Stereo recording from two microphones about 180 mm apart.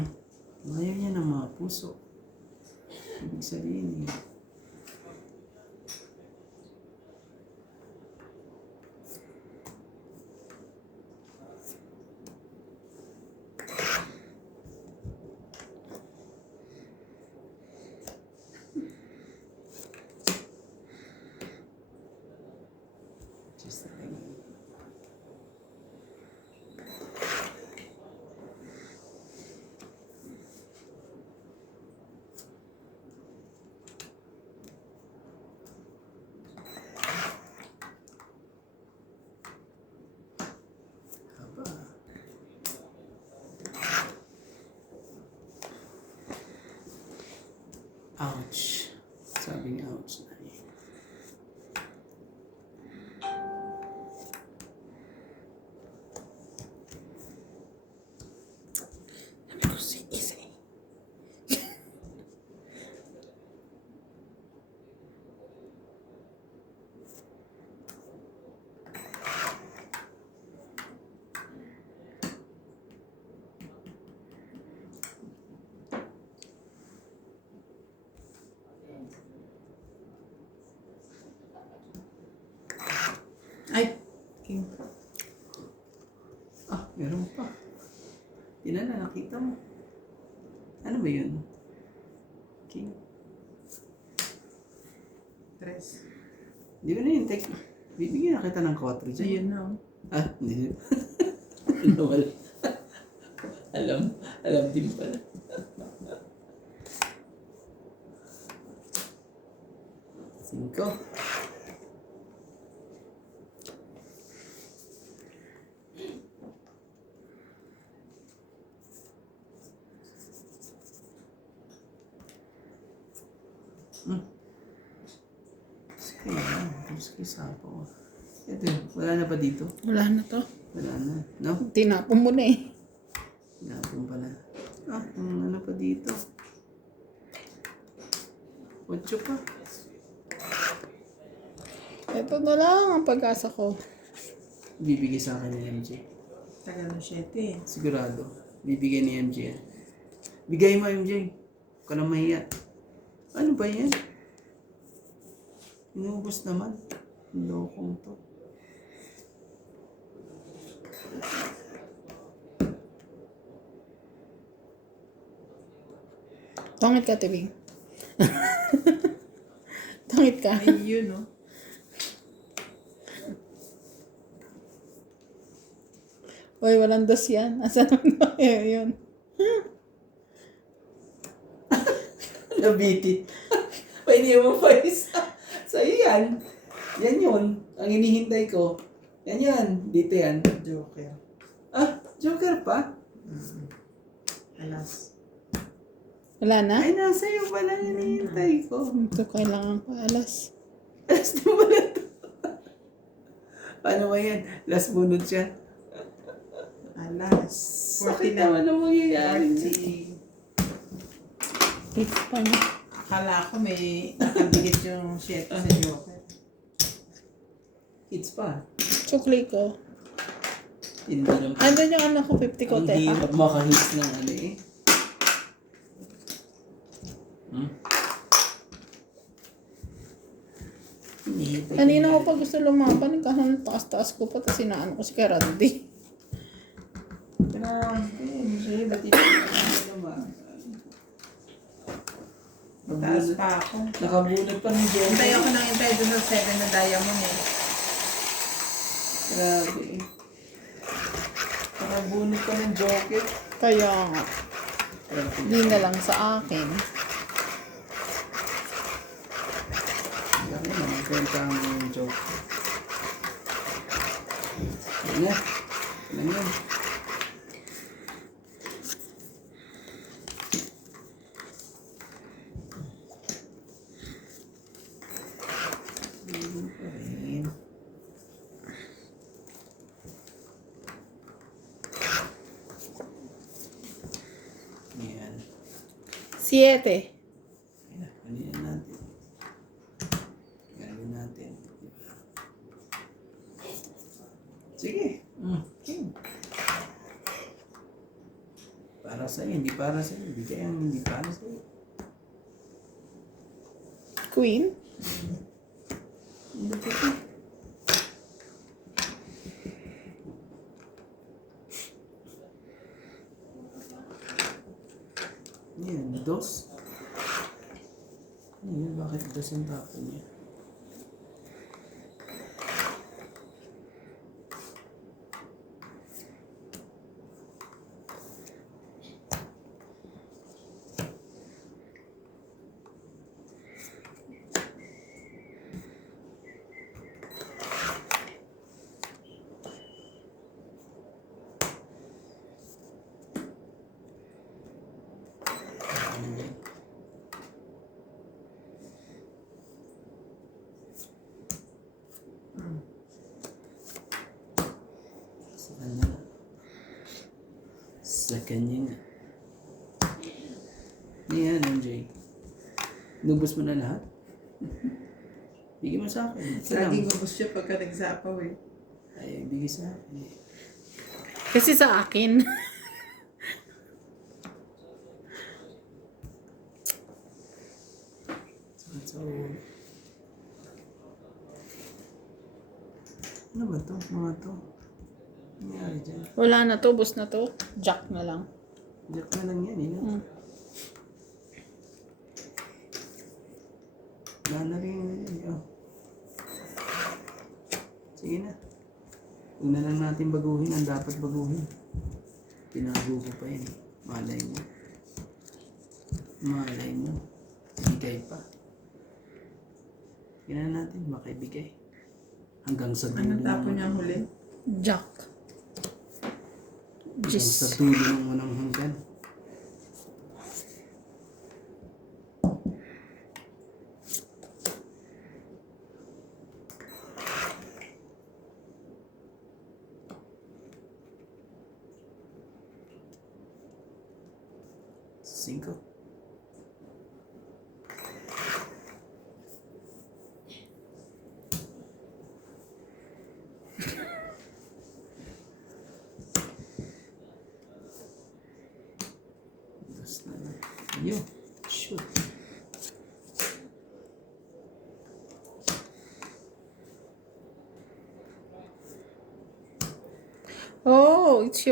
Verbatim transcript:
Ayaw niya ng mga puso. Ibig sabihin eh. Ouch. Sabing ouch na eh. Sabi ko si isa eh. Ay, king. Ah, meron pa. Tina na, nakita mo. Ano ba yun? King. Tres. Di ba na yun, tek? Bibigyan na kita ng kwatro dyan. Ayun na. Ah, hindi. Nawala. Alam, alam din pala. Cinco. Hmm. Sige yan. Sige sapo. Ito yun. Wala na ba dito? Wala na to. Wala na. No? Tinapon mo na eh. Tinapon pala. Ah, um, ano pa dito? Ocho pa. Ito na lang ang pag-asa ko. Bibigay sa akin ni M J. Tagal na siyete. Sigurado. Bibigay ni M J. Bigay mo M J. Huwag ka na mahiya. Ano ba yan? Inubos naman. Lokong to. Tangit ka, Tibing. Tangit ka. Ay, yun, no? Uy, walang dos yan. Asan naman yun? Nabitin. Pwede mo pa isa. So, yan. Yan yun. Ang inihintay ko. Yan yan. Dito yan. Joker. Ah, Joker pa? Mm-hmm. Alas. Wala na? Ay, nasa iyo pala ang inihintay ko. Ito kailangan ko. Alas. Alas na pala ito. Paano ba yan? Last bunod siya. Alas. Sakit naman ang mangyayari. It's fun. Akala ko may nakabigit yung shit sa Joker. It's pa. Chocolate ko. Hindi naman. Andun yung anak ko, fifty ko, teka. Ang hirap makahits ng ano eh. Hmm? Kanina ko pa gusto lumaban, kahit taas-taas ko pa, tapos sinaan ko si Karandi. Grabe, hindi ba't ito lumaban? Taas pa ako. Nakabunot pa ni Jen. Hintay ako nang hintay doon sa seven na diamond eh. Grabe eh. Nakabunot pa ng joke. Kaya nga. Hindi na lang sa akin. Alam mo, magkwenta ang joke. Yan na. Yan yan. Siete. Ayan na, natin. Gawin natin. Sige. Mm. Okay. Para sa'yo, hindi para sa'yo. Hindi kaya hindi para sa'yo. Queen? Hindi ko ito. Ayan, dos. Ayan, bakit dos ang tapo niya? Sa kanya nga. Yan, M J. Nubos mo na lahat? Bigay mo sa akin. Laging nubos siya pagka nagsapaw eh. Ay, bigay sa akin. Kasi sa akin. So, ano ba to? Mga to? Wala na to, bus na to. Jack na lang. Jack na lang yan, eh. No? Mm. Wala na rin. Oh. Sige na. Una lang natin baguhin ang dapat baguhin. Pinago ko pa yun. Malay mo. Malay mo. Bigay pa. Kailan natin makibigay. Hanggang sa dulo. Anong tapo niya huli? Jack. Hanggang sa dulo ng unang hanggan. Cinco. Yo, shoot. Oh, it's your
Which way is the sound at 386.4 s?
45° right (ahead or behind).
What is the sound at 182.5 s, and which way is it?
A woman's voice, 20° right (ahead or behind).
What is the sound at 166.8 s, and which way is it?
A woman's voice, 50° right (ahead or behind).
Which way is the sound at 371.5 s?
65° right (ahead or behind).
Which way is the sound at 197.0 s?
15° right (ahead or behind).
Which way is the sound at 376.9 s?
55° right (ahead or behind).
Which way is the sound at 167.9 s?
50° right (ahead or behind).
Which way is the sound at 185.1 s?
25° right (ahead or behind).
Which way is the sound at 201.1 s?
20° right (ahead or behind).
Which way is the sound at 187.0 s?
25° right (ahead or behind).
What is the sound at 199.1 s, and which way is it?
Speech, 45° right (ahead or behind).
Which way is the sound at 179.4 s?
50° right (ahead or behind).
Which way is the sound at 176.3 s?
50° right (ahead or behind).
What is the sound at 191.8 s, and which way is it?
A woman's voice, 20° right (ahead or behind).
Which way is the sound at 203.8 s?
15° right (ahead or behind).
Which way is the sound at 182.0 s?
45° right (ahead or behind).